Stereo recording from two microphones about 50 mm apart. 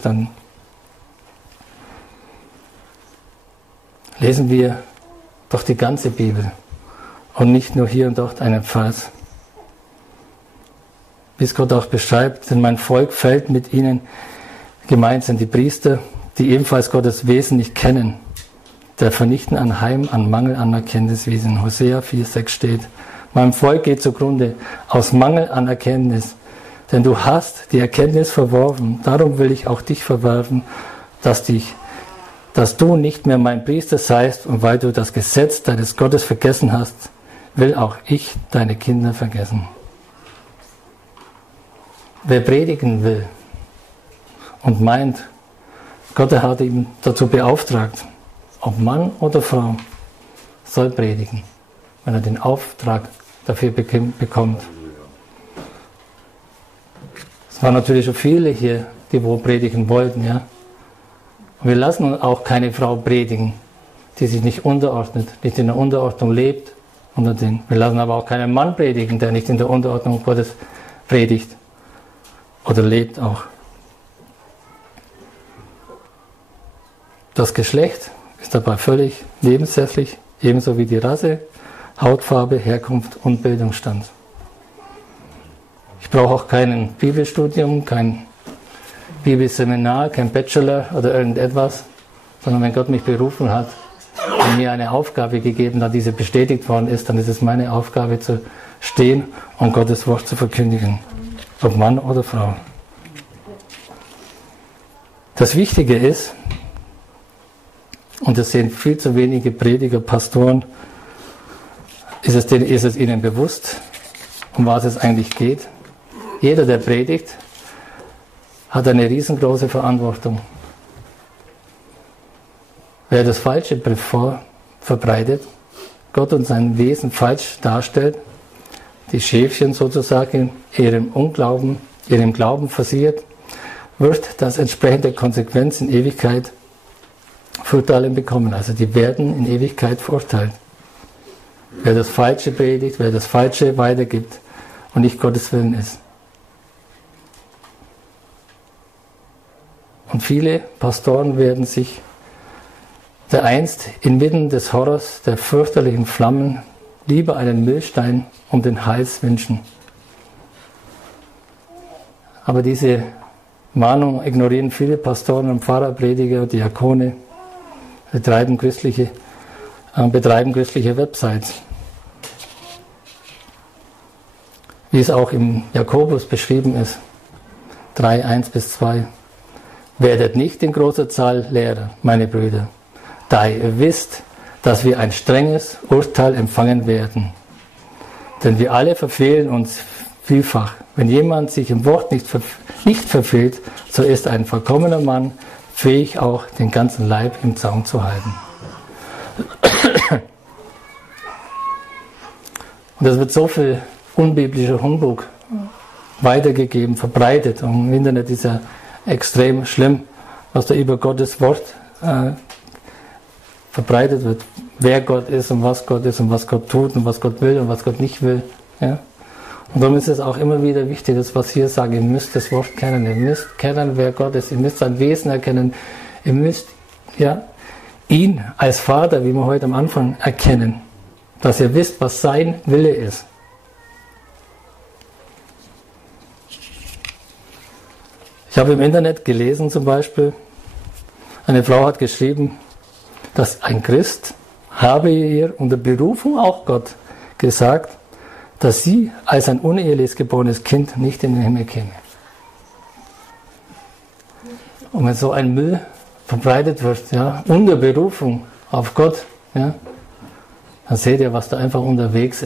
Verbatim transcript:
Dann lesen wir doch die ganze Bibel und nicht nur hier und dort einen Vers. Wie es Gott auch beschreibt, denn mein Volk fällt mit ihnen, gemeint sind die Priester, die ebenfalls Gottes Wesen nicht kennen, der vernichten an Heim, an Mangel an Erkenntnis, wie es in Hosea vier sechs steht. Mein Volk geht zugrunde aus Mangel an Erkenntnis, denn du hast die Erkenntnis verworfen, darum will ich auch dich verwerfen, dass, dich, dass du nicht mehr mein Priester seist, und weil du das Gesetz deines Gottes vergessen hast, will auch ich deine Kinder vergessen. Wer predigen will und meint, Gott hat ihn dazu beauftragt, ob Mann oder Frau, soll predigen, wenn er den Auftrag dafür bekommt. Es waren natürlich schon viele hier, die wohl predigen wollten, ja. Und wir lassen auch keine Frau predigen, die sich nicht unterordnet, nicht in der Unterordnung lebt unter den. Wir lassen aber auch keinen Mann predigen, der nicht in der Unterordnung Gottes predigt oder lebt auch. Das Geschlecht ist dabei völlig nebensächlich, ebenso wie die Rasse, Hautfarbe, Herkunft und Bildungsstand. Ich brauche auch kein Bibelstudium, kein Bibelseminar, kein Bachelor oder irgendetwas, sondern wenn Gott mich berufen hat und mir eine Aufgabe gegeben hat, diese bestätigt worden ist, dann ist es meine Aufgabe zu stehen und Gottes Wort zu verkündigen, ob Mann oder Frau. Das Wichtige ist, und das sehen viel zu wenige Prediger, Pastoren, ist es, denen, ist es ihnen bewusst, um was es eigentlich geht. Jeder, der predigt, hat eine riesengroße Verantwortung. Wer das Falsche verbreitet, Gott und sein Wesen falsch darstellt, die Schäfchen sozusagen ihrem Unglauben, ihrem Glauben versiert, wird das entsprechende Konsequenz in Ewigkeit verurteilen bekommen. Also die werden in Ewigkeit verurteilt. Wer das Falsche predigt, wer das Falsche weitergibt und nicht Gottes Willen ist. Und viele Pastoren werden sich dereinst inmitten des Horrors der fürchterlichen Flammen lieber einen Mühlstein um den Hals wünschen. Aber diese Mahnung ignorieren viele Pastoren und Pfarrer, Prediger und Diakone, betreiben christliche, äh, betreiben christliche Websites. Wie es auch im Jakobus beschrieben ist, drei, eins bis zwei. Werdet nicht in großer Zahl Lehrer, meine Brüder, da ihr wisst, dass wir ein strenges Urteil empfangen werden. Denn wir alle verfehlen uns vielfach. Wenn jemand sich im Wort nicht, verf- nicht verfehlt, so ist ein vollkommener Mann fähig, auch den ganzen Leib im Zaum zu halten. Und es wird so viel unbiblischer Humbug weitergegeben, verbreitet. Und im Internet ist ja extrem schlimm, was da über Gottes Wort äh, verbreitet wird. Wer Gott ist und was Gott ist und was Gott tut und was Gott will und was Gott nicht will. Ja? Und darum ist es auch immer wieder wichtig, das was ich hier sage, ihr müsst das Wort kennen, ihr müsst kennen, wer Gott ist, ihr müsst sein Wesen erkennen, ihr müsst ja, ihn als Vater, wie wir heute am Anfang erkennen, dass ihr wisst, was sein Wille ist. Ich habe im Internet gelesen zum Beispiel, eine Frau hat geschrieben, dass ein Christ habe ihr unter Berufung auch Gott gesagt, dass sie als ein uneheliches geborenes Kind nicht in den Himmel käme. Und wenn so ein Müll verbreitet wird, ja, unter Berufung auf Gott, ja, dann seht ihr, was da einfach unterwegs ist.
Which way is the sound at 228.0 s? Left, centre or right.
Left.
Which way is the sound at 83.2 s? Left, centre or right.
Centre.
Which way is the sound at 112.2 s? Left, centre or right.
Left.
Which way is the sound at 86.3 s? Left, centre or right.
Centre.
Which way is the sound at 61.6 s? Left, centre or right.
Centre.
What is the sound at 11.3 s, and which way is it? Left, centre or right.
Speech, left.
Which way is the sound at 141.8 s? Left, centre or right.
Left.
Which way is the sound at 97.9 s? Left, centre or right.
Centre.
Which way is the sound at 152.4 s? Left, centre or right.
Centre.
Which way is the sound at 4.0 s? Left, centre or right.
Left.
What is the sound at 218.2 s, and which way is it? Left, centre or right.
Speech, centre.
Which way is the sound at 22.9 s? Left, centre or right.
Centre.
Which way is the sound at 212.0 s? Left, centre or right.
Centre.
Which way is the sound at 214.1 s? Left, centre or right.
Left.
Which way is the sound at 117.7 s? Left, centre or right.
Centre.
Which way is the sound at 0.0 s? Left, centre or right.
Left.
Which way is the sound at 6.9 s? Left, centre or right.
Centre.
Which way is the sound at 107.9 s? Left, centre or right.
Left.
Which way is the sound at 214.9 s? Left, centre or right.
Centre.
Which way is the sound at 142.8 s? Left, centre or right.
Left.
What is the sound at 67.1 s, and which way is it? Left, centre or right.
Speech, left.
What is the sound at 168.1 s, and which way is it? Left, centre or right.
Speech, centre.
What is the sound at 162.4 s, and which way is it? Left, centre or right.
Speech, left.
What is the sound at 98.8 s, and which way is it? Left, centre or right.
Speech, centre.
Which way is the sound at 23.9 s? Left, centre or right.
Left.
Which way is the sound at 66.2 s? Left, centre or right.
Centre.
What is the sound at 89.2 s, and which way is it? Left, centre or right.
Speech, centre.